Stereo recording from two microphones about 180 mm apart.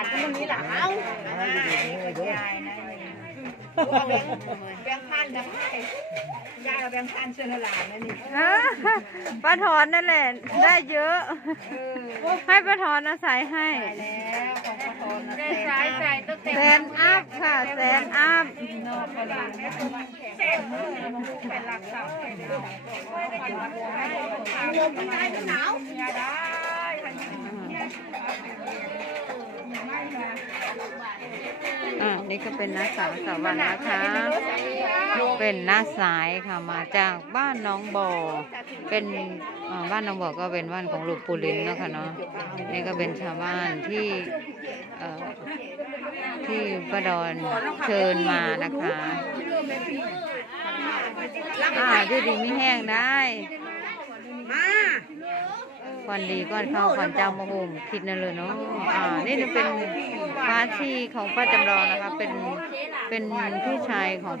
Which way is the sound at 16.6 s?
20° left (ahead or behind).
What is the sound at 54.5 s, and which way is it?
Crow, 55° right (ahead or behind).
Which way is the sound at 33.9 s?
Centre (ahead or behind).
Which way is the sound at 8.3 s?
10° left (ahead or behind).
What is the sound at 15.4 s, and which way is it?
A woman's voice, centre (ahead or behind).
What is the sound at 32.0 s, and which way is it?
A woman's voice, 40° left (ahead or behind).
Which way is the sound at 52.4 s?
10° left (ahead or behind).